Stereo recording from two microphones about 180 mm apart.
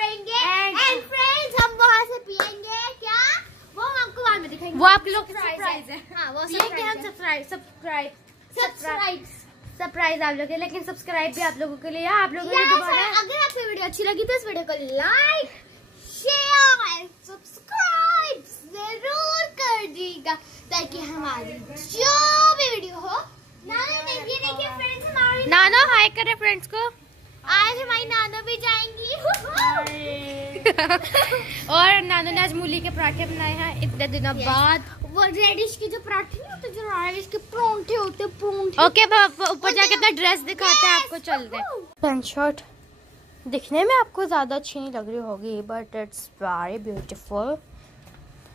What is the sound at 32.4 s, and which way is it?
A woman's voice, 10° right (ahead or behind).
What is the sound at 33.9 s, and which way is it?
A woman's voice, 15° left (ahead or behind).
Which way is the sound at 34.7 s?
65° left (ahead or behind).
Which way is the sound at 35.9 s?
10° left (ahead or behind).